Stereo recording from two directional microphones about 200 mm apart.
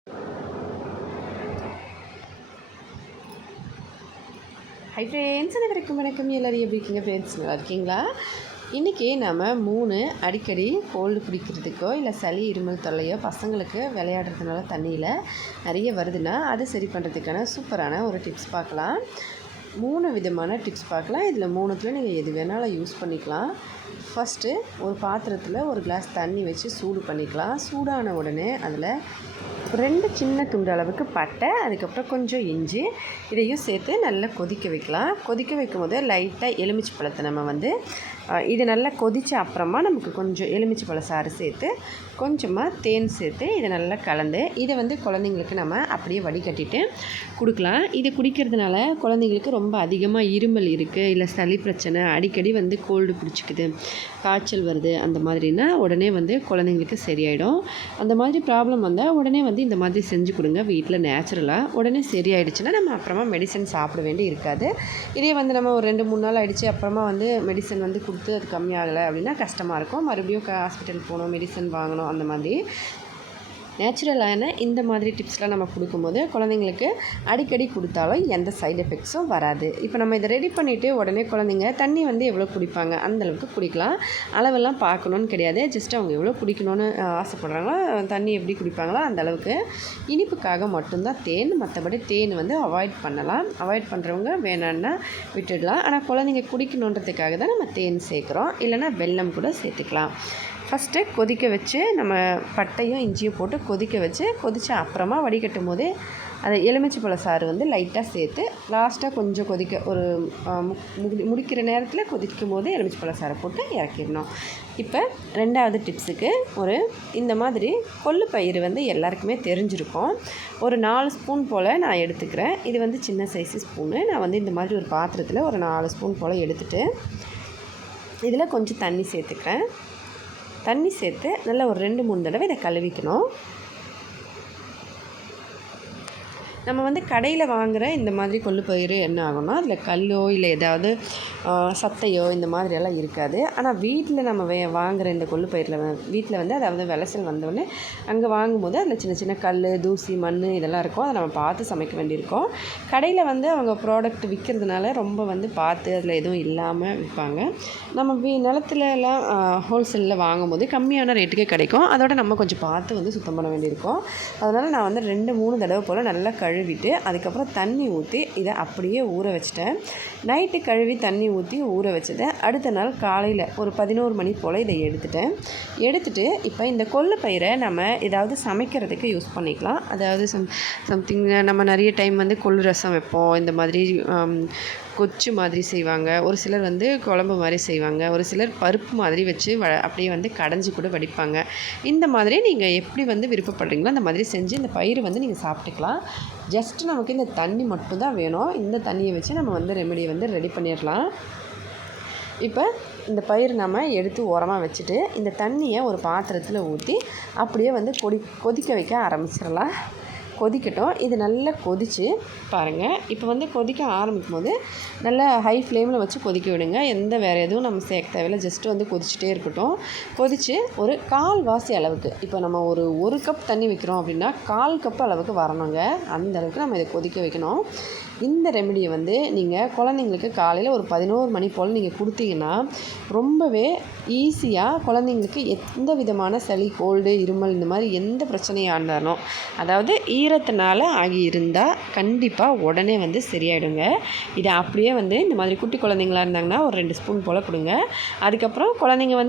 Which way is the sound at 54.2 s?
25° right (ahead or behind).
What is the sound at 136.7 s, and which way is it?
A woman's voice, 5° right (ahead or behind).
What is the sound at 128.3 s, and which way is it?
Speech, 10° right (ahead or behind).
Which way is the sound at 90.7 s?
20° right (ahead or behind).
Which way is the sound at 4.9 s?
10° right (ahead or behind).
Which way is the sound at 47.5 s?
35° right (ahead or behind).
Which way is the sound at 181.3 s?
50° right (ahead or behind).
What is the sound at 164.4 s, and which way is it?
A woman's voice, 15° right (ahead or behind).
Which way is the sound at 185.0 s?
40° right (ahead or behind).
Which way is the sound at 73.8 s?
25° right (ahead or behind).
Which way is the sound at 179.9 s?
30° right (ahead or behind).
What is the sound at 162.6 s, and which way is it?
Speech, 35° right (ahead or behind).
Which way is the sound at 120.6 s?
10° right (ahead or behind).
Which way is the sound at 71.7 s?
15° right (ahead or behind).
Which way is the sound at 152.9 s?
5° right (ahead or behind).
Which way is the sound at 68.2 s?
15° right (ahead or behind).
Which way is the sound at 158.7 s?
30° right (ahead or behind).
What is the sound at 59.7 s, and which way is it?
A woman's voice, 35° right (ahead or behind).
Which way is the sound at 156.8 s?
30° right (ahead or behind).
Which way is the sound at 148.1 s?
5° right (ahead or behind).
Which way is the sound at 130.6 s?
10° right (ahead or behind).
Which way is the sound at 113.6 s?
15° right (ahead or behind).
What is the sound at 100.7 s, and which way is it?
Speech, 15° right (ahead or behind).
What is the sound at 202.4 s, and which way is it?
A woman's voice, 20° right (ahead or behind).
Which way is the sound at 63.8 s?
15° right (ahead or behind).